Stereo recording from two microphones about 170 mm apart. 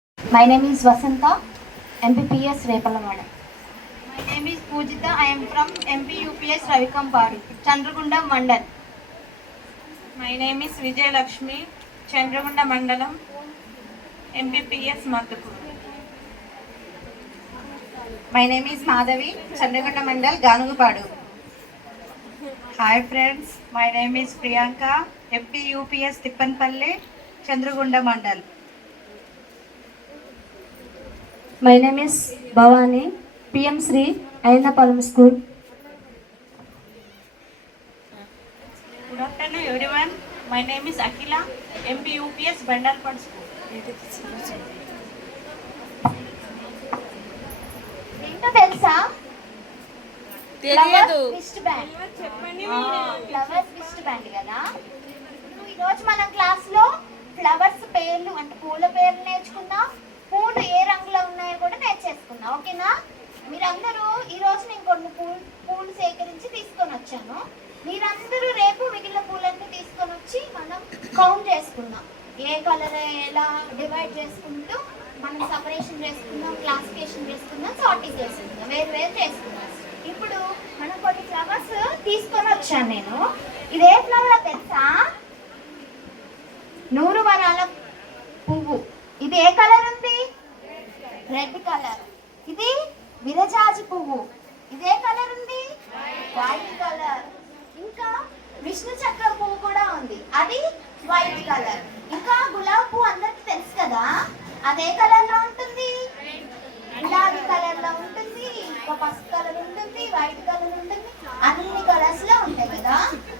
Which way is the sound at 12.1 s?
40° right (ahead or behind).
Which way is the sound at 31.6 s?
45° right (ahead or behind).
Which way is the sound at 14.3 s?
35° right (ahead or behind).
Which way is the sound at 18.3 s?
40° right (ahead or behind).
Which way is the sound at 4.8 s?
40° right (ahead or behind).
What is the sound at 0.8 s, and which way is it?
A woman's voice, 30° right (ahead or behind).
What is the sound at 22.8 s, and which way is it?
A woman's voice, 40° right (ahead or behind).